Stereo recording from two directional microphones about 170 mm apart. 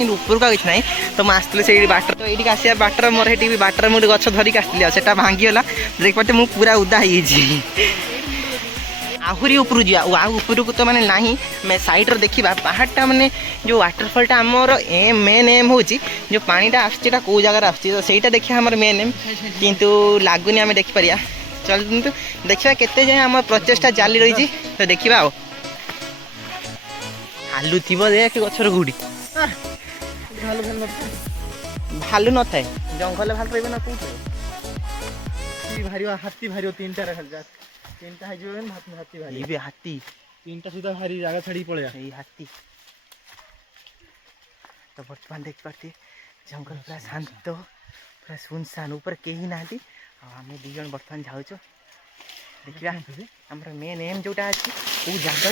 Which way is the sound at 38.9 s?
20° right (ahead or behind).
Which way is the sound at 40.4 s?
35° right (ahead or behind).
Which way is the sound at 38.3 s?
10° left (ahead or behind).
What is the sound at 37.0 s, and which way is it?
Speech, 10° right (ahead or behind).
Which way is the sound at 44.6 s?
Centre (ahead or behind).